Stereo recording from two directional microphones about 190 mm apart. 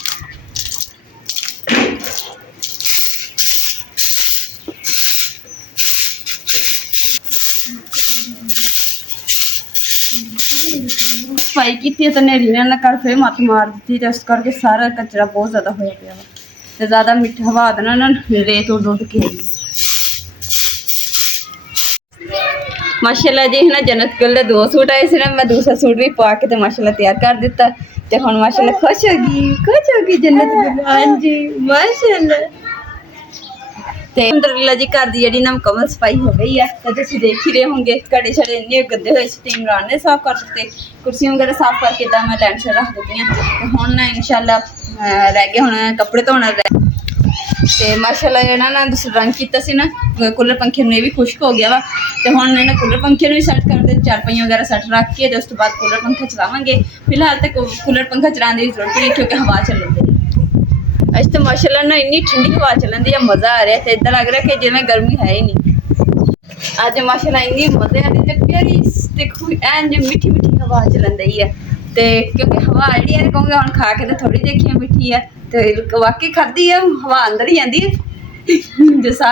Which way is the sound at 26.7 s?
35° right (ahead or behind).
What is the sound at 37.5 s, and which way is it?
A woman's voice, centre (ahead or behind).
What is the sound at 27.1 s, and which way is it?
A woman's voice, 10° right (ahead or behind).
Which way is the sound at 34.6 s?
Centre (ahead or behind).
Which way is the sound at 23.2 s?
Centre (ahead or behind).